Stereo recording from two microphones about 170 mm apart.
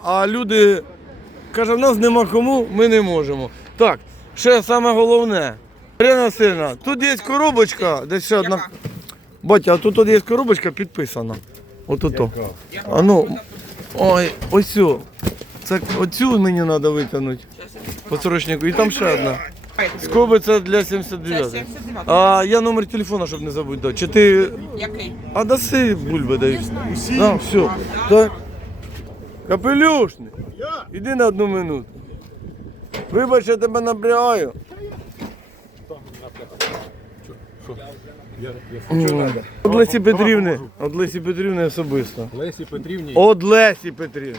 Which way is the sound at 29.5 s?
10° right (ahead or behind).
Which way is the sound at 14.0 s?
Centre (ahead or behind).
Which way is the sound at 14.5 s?
25° left (ahead or behind).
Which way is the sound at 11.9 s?
10° left (ahead or behind).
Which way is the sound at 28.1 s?
35° left (ahead or behind).